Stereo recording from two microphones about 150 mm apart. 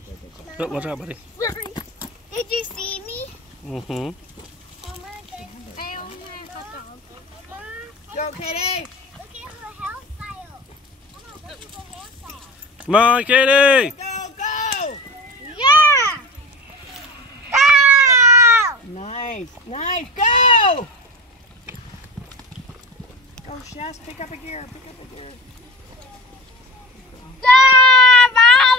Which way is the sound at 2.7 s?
10° left (ahead or behind).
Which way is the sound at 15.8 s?
20° left (ahead or behind).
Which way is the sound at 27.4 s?
5° left (ahead or behind).